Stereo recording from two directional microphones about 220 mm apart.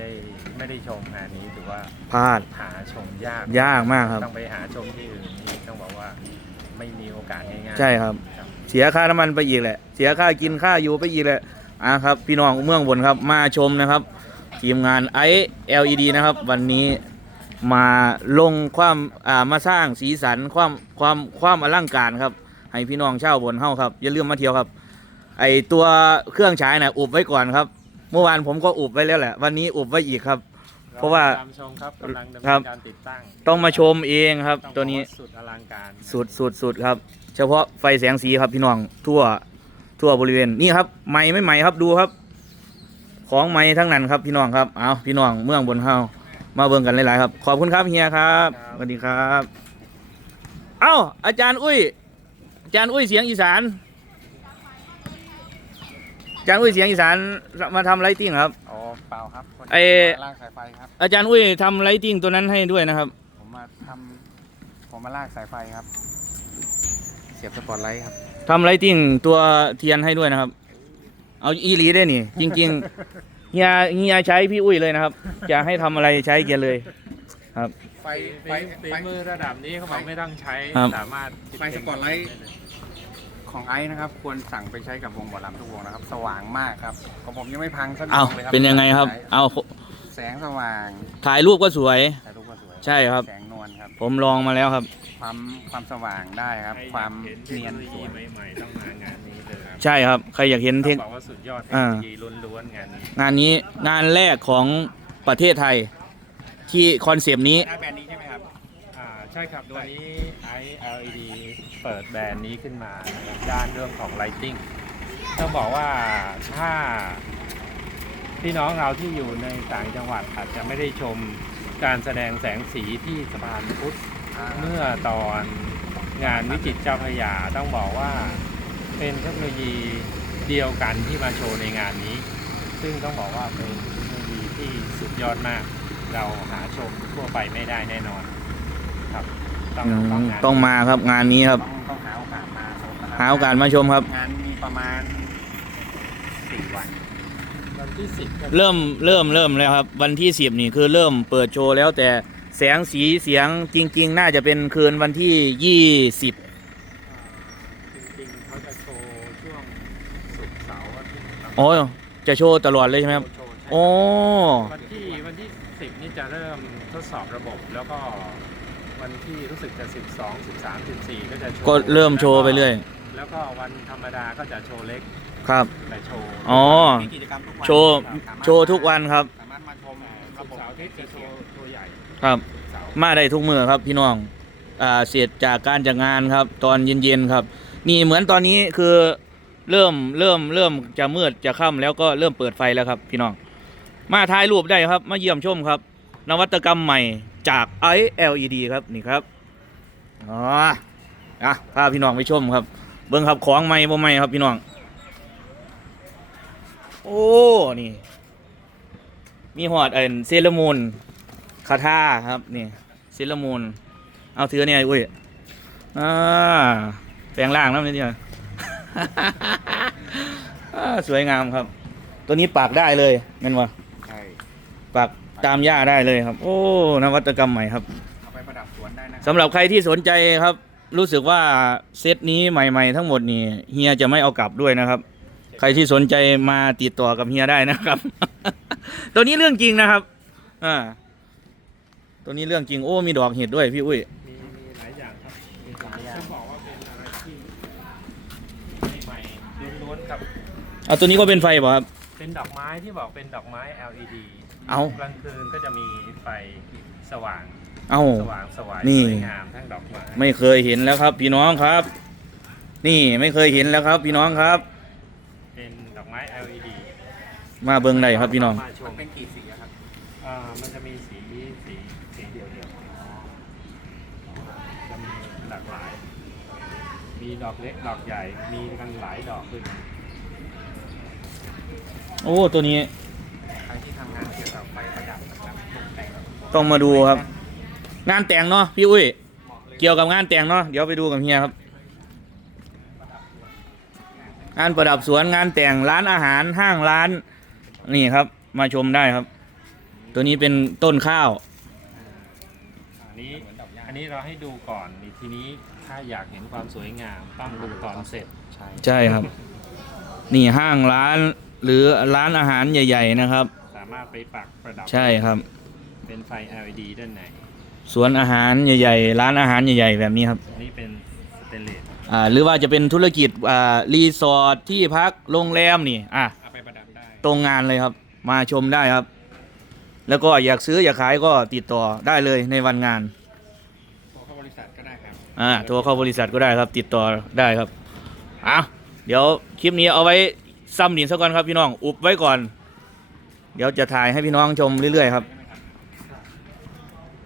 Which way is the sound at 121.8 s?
5° left (ahead or behind).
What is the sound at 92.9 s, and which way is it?
Speech, 25° left (ahead or behind).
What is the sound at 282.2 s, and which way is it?
Speech, 25° right (ahead or behind).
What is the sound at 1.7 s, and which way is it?
A man's voice, 15° right (ahead or behind).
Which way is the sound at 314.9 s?
40° left (ahead or behind).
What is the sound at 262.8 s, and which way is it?
Speech, 15° right (ahead or behind).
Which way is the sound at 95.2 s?
10° right (ahead or behind).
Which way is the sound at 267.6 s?
20° right (ahead or behind).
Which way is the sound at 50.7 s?
15° right (ahead or behind).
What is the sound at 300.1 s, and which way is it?
Speech, 25° right (ahead or behind).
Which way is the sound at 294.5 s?
15° right (ahead or behind).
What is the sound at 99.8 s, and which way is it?
Speech, 10° right (ahead or behind).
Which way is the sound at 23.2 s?
15° right (ahead or behind).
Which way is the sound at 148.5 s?
30° left (ahead or behind).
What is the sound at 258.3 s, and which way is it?
Speech, 10° right (ahead or behind).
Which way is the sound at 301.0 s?
20° right (ahead or behind).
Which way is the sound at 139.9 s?
15° right (ahead or behind).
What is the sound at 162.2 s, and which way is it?
A man's voice, 20° right (ahead or behind).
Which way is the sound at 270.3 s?
5° left (ahead or behind).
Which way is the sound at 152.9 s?
5° right (ahead or behind).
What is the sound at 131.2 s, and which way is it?
Speech, 40° left (ahead or behind).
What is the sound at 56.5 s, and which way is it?
Speech, 15° right (ahead or behind).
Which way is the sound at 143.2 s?
20° right (ahead or behind).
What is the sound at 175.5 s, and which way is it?
A man's voice, 15° right (ahead or behind).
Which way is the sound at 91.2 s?
25° left (ahead or behind).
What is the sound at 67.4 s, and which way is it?
Speech, 15° right (ahead or behind).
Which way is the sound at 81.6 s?
55° right (ahead or behind).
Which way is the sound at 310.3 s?
40° left (ahead or behind).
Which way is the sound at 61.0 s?
20° left (ahead or behind).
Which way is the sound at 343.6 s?
10° right (ahead or behind).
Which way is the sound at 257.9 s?
20° right (ahead or behind).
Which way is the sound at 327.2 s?
15° right (ahead or behind).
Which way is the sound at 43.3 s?
10° right (ahead or behind).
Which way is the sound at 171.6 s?
20° right (ahead or behind).